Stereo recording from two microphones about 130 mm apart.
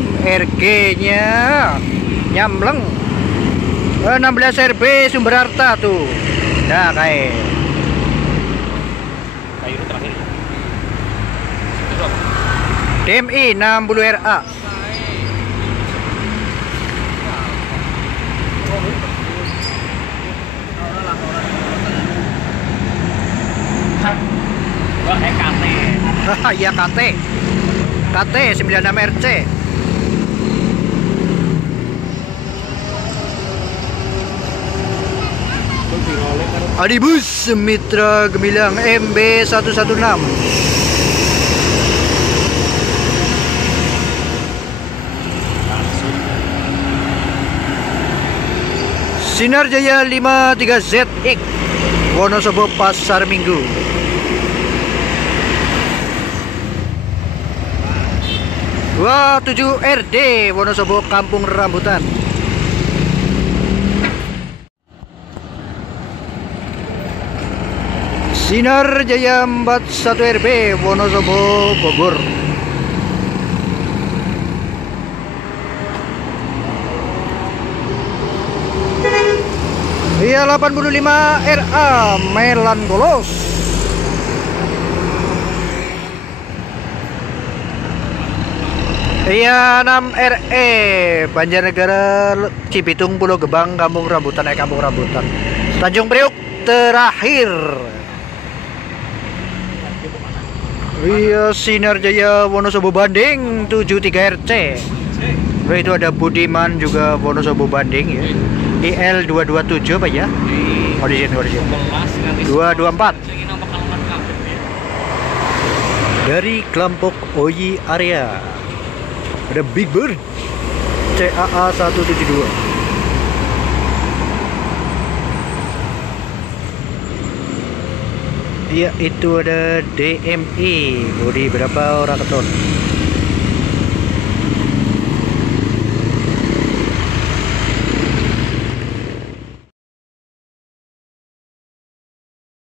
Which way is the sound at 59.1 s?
20° left (ahead or behind).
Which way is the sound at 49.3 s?
5° right (ahead or behind).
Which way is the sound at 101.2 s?
Centre (ahead or behind).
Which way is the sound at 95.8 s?
Centre (ahead or behind).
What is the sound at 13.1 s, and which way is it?
Speech, 10° right (ahead or behind).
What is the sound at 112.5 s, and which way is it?
A man's voice, 5° left (ahead or behind).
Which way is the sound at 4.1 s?
15° right (ahead or behind).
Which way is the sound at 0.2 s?
Centre (ahead or behind).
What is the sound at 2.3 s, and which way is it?
Speech, 15° right (ahead or behind).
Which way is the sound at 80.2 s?
10° right (ahead or behind).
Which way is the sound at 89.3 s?
5° right (ahead or behind).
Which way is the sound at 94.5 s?
20° left (ahead or behind).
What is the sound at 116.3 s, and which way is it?
Speech, 5° left (ahead or behind).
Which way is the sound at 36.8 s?
5° right (ahead or behind).